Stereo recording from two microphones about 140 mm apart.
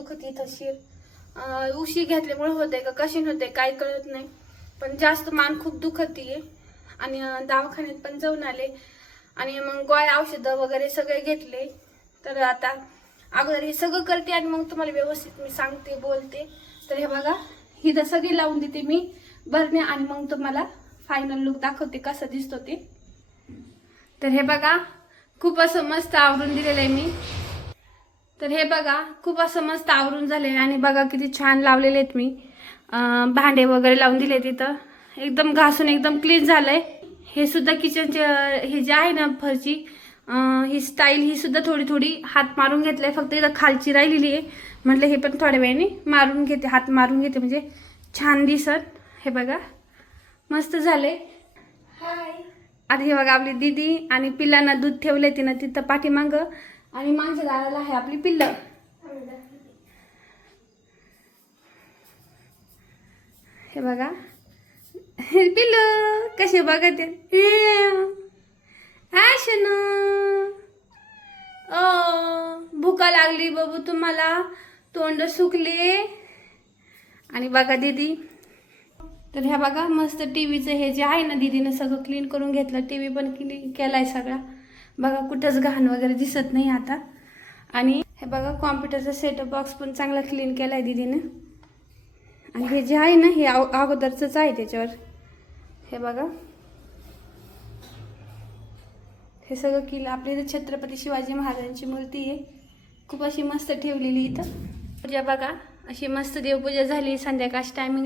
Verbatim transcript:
दुखत असेल, उशी घेतल्यामुळे होते का कशी होते काय कळत नाही, पण जास्त मान खूप दुखतीये आणि दवाखान्यात पण जाऊन आले आणि मग गोळ्या औषधं वगैरे सगळे घेतले. तर आता अगोदर हे सगळं करते आणि मग तुम्हाला व्यवस्थित मी सांगते बोलते. तर हे बघा ही सगळी लावून देते मी भरण्या आणि मग तुम्हाला फायनल लुक दाखवते कसं दिसतो ते. तर हे बघा खूप असं मस्त आवरून दिलेलं आहे मी. तर हे बघा खूप असं मस्त आवरून झाले आणि बघा किती छान लावलेले आहेत मी. भांडे वगैरे लावून दिले तिथं, एकदम घासून एकदम क्लीन झालंय. हे सुद्धा किचनचे हे जे आहे ना फरची ही स्टाईल ही सुद्धा थोडी थोडी हात मारून घेतलाय, फक्त इथं खालची राहिलेली आहे. म्हटलं हे पण थोड्या वेळाने मारून घेते, हात मारून घेते म्हणजे छान दिसत. हे बघा मस्त झाले. हाय. आता हे बघा आपली दीदी आणि पिल्लांना दूध ठेवले तिनं तिथं पाठीमाग आणि मागच्या दाराला आहे आपली पिल्लं. हे बघा पिल्लू कसे बघा ते आशनू. ओ भूका लागली बाबू तुम्हाला, तोंड सुकले. आणि बघा दीदी. तर ह्या बघा मस्त टीव्हीचं हे जे आहे ना दीदीनं सगळं क्लीन करून घेतलं, टीव्ही पण क्लीन केलाय सगळा. बघा कुठंच घाण वगैरे दिसत नाही आता. आणि हे बघा कॉम्प्युटरचा सेटअप बॉक्स पण चांगला क्लीन केलाय दीदीनं. आणि हे जे आहे ना हे अगोदरच आहे त्याच्यावर. हे बघा हे सगळं केलं. आपल्या इथं छत्रपती शिवाजी महाराजांची मूर्ती आहे, खूप अशी मस्त ठेवलेली इथं. पूजा बघा अशी मस्त देवपूजा झाली. संध्याकाळची टायमिंग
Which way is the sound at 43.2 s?
15° left (ahead or behind).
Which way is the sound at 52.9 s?
20° left (ahead or behind).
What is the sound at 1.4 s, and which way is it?
A woman's voice, 10° left (ahead or behind).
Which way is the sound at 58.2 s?
20° left (ahead or behind).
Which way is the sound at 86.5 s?
25° left (ahead or behind).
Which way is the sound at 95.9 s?
5° left (ahead or behind).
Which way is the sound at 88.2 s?
10° left (ahead or behind).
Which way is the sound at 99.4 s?
15° left (ahead or behind).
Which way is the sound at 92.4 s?
15° left (ahead or behind).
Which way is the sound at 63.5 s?
20° left (ahead or behind).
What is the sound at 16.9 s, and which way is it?
A woman's voice, 10° right (ahead or behind).